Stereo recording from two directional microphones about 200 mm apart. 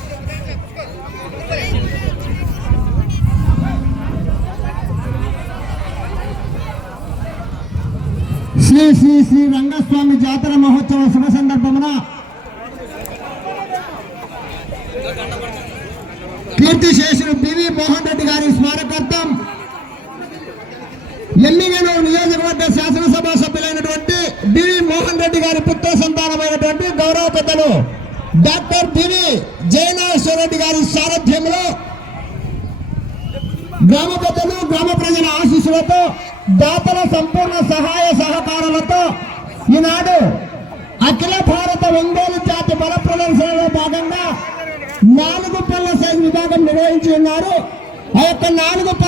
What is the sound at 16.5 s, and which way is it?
A man's voice, 60° right (ahead or behind).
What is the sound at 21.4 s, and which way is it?
A man's voice, 60° right (ahead or behind).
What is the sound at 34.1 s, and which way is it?
Speech, centre (ahead or behind).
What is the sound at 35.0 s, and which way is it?
A man's voice, 60° right (ahead or behind).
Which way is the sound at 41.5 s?
40° right (ahead or behind).